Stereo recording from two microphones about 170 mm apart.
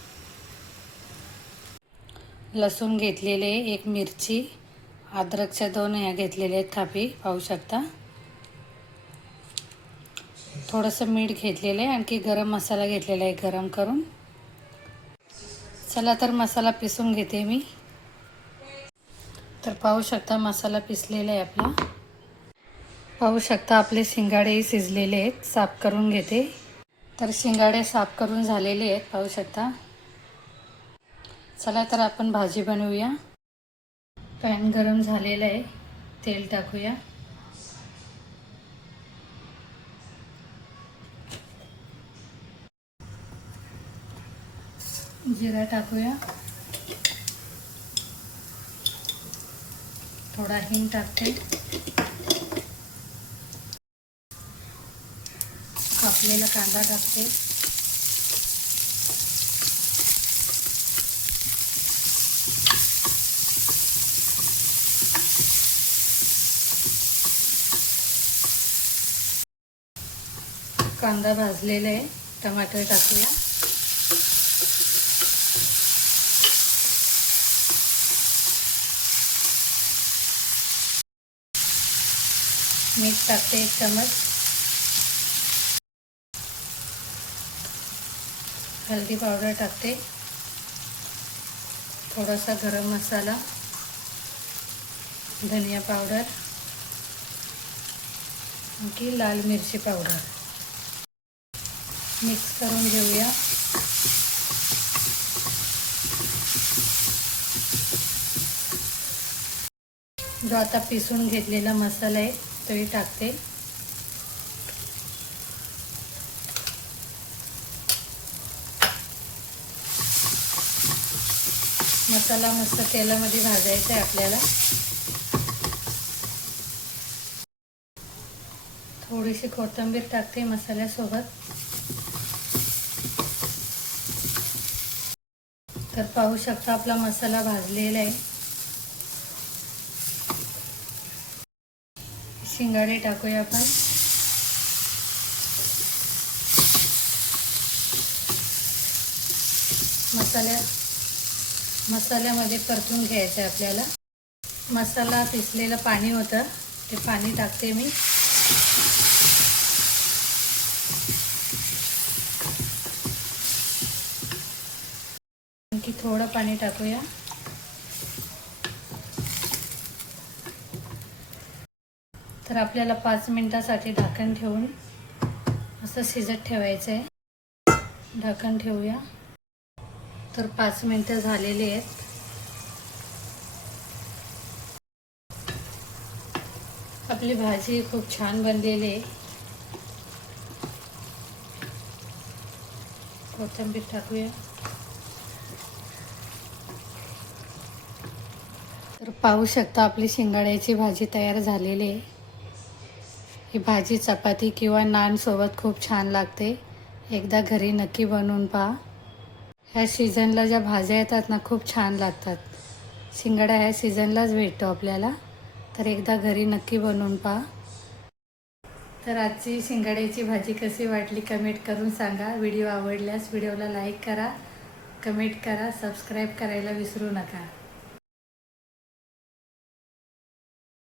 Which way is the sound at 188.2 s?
40° left (ahead or behind).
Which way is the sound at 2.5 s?
Centre (ahead or behind).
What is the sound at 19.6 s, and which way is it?
A woman's voice, centre (ahead or behind).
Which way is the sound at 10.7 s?
Centre (ahead or behind).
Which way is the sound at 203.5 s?
30° left (ahead or behind).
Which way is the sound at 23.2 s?
5° right (ahead or behind).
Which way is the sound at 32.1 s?
Centre (ahead or behind).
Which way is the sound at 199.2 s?
25° left (ahead or behind).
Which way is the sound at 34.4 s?
30° left (ahead or behind).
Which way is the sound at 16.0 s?
Centre (ahead or behind).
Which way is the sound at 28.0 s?
Centre (ahead or behind).